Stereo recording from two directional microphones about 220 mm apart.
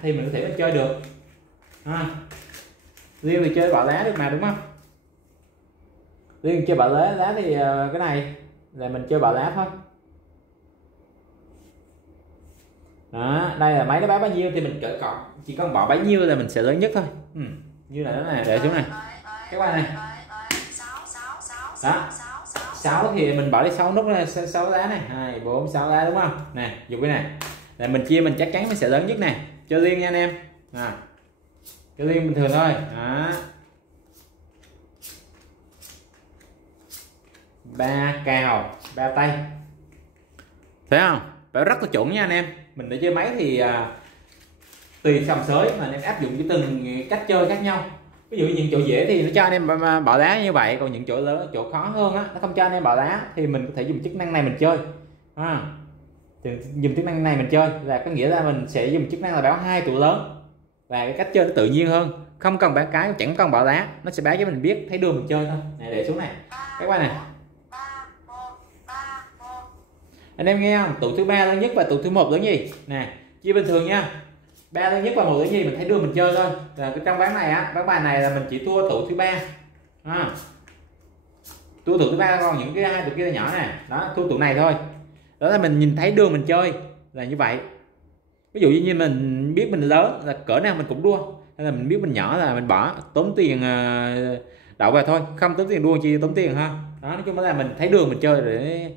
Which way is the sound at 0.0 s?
40° right (ahead or behind).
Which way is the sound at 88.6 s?
45° right (ahead or behind).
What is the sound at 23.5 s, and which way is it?
Speech, 45° right (ahead or behind).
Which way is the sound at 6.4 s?
30° right (ahead or behind).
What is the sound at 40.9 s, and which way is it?
Speech, 45° right (ahead or behind).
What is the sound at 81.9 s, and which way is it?
Speech, 50° right (ahead or behind).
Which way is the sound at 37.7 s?
45° right (ahead or behind).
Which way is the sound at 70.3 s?
45° right (ahead or behind).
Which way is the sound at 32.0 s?
45° right (ahead or behind).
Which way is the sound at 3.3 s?
45° right (ahead or behind).